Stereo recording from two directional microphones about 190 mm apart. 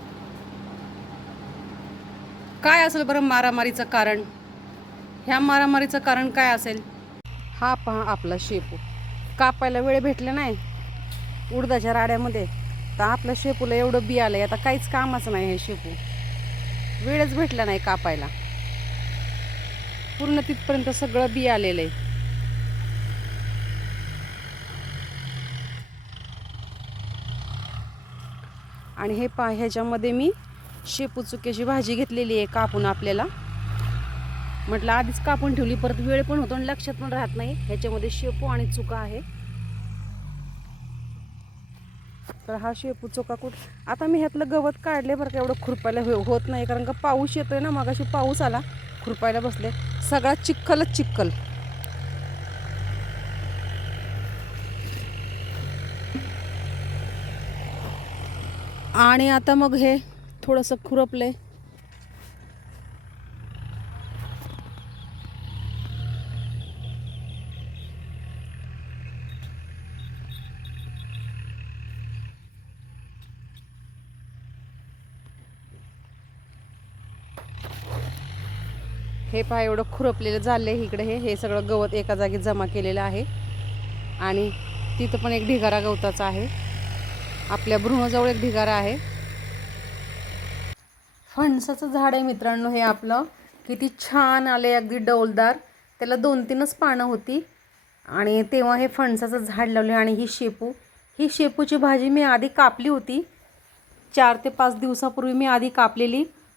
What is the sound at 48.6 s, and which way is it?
Vehicle, 65° left (ahead or behind).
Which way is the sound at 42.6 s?
10° right (ahead or behind).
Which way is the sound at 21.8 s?
70° right (ahead or behind).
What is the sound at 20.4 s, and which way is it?
Speech, 70° right (ahead or behind).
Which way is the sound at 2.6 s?
Centre (ahead or behind).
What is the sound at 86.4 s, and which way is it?
Vehicle, 45° right (ahead or behind).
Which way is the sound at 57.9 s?
40° left (ahead or behind).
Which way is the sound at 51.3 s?
60° left (ahead or behind).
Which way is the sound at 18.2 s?
55° right (ahead or behind).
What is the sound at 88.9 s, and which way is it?
Vehicle, 75° right (ahead or behind).